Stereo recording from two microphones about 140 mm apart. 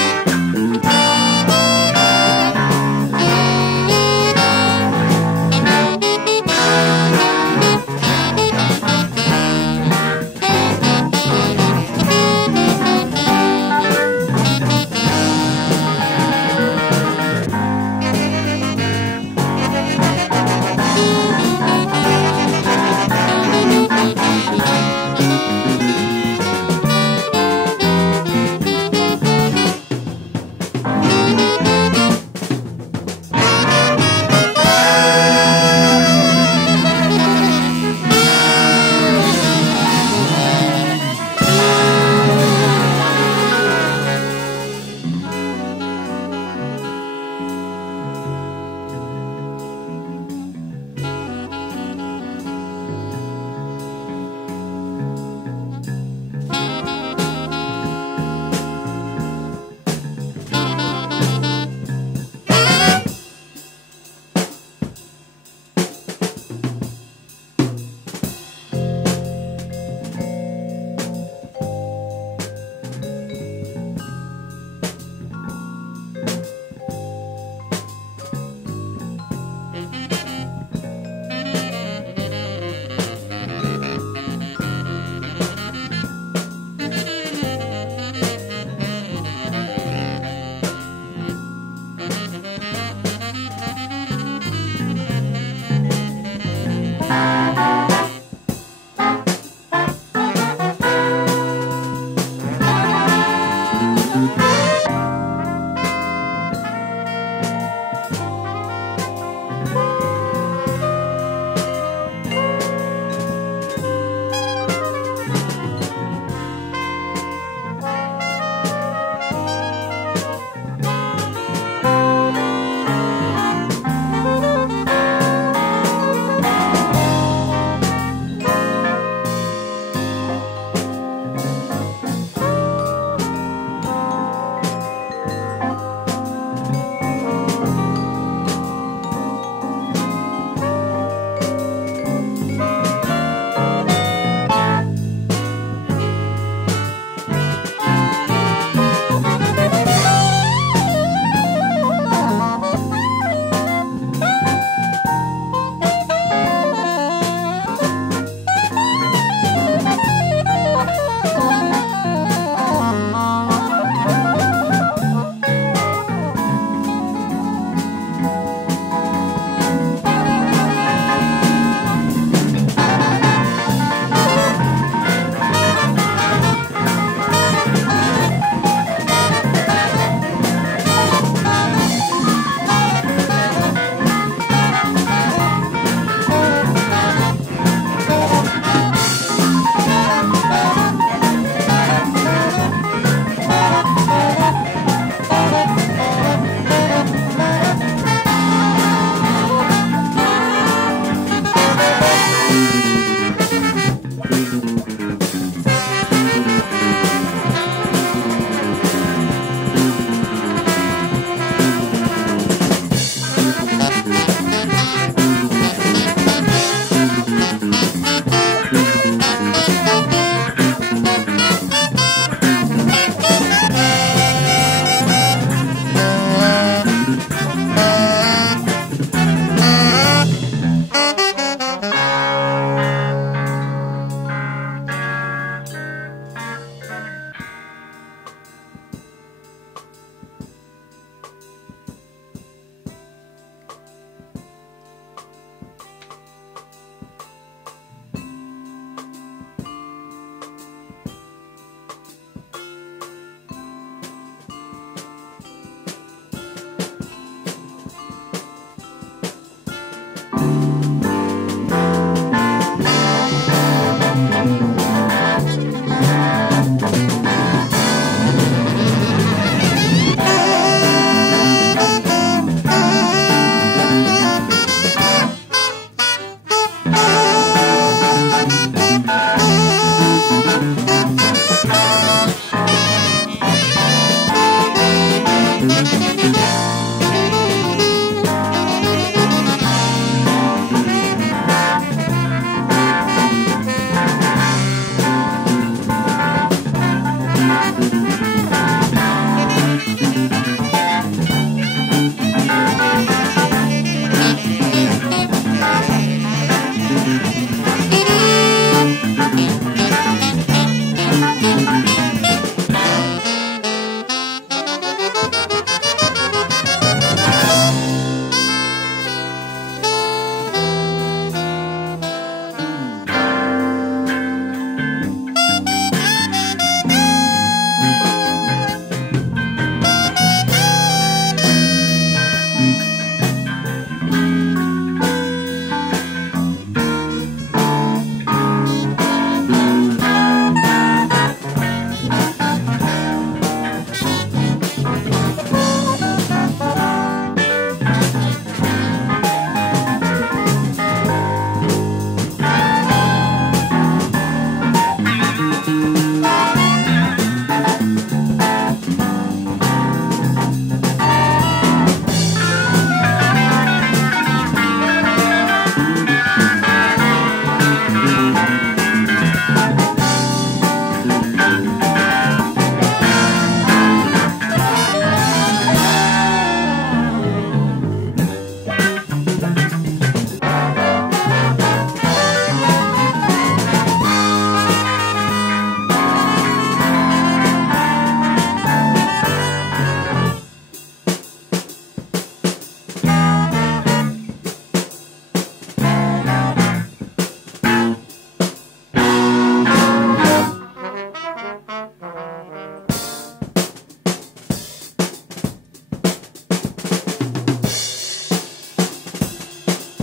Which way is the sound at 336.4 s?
25° right (ahead or behind).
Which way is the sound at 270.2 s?
20° left (ahead or behind).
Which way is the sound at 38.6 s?
30° left (ahead or behind).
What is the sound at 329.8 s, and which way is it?
Music, 25° left (ahead or behind).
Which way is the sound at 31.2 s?
30° left (ahead or behind).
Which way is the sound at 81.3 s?
50° right (ahead or behind).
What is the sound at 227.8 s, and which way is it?
Music, 25° left (ahead or behind).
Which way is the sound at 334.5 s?
25° right (ahead or behind).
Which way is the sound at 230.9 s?
20° left (ahead or behind).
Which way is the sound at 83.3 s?
45° right (ahead or behind).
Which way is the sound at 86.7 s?
45° right (ahead or behind).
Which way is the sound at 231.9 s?
25° right (ahead or behind).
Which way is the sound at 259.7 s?
25° right (ahead or behind).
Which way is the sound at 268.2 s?
25° left (ahead or behind).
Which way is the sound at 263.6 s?
30° right (ahead or behind).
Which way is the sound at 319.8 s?
30° left (ahead or behind).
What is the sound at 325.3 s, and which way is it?
Music, 30° left (ahead or behind).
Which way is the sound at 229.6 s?
20° left (ahead or behind).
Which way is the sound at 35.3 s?
25° left (ahead or behind).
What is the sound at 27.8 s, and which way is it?
Music, 30° left (ahead or behind).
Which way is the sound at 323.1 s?
20° right (ahead or behind).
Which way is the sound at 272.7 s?
25° left (ahead or behind).